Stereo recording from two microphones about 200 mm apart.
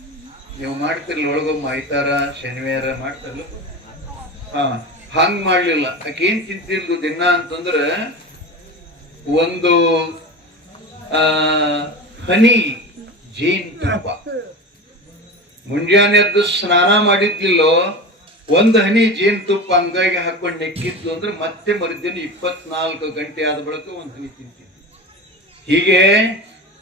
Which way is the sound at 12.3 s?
60° right (ahead or behind).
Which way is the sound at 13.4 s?
65° right (ahead or behind).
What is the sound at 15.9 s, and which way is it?
A man's voice, 60° right (ahead or behind).